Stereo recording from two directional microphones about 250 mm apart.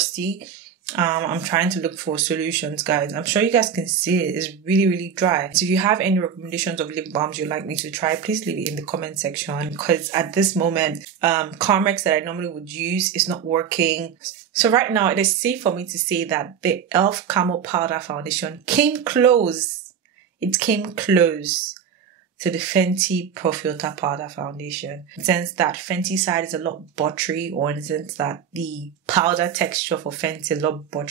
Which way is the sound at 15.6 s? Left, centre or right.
Centre.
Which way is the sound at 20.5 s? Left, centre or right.
Centre.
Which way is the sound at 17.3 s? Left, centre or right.
Centre.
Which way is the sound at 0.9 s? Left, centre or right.
Centre.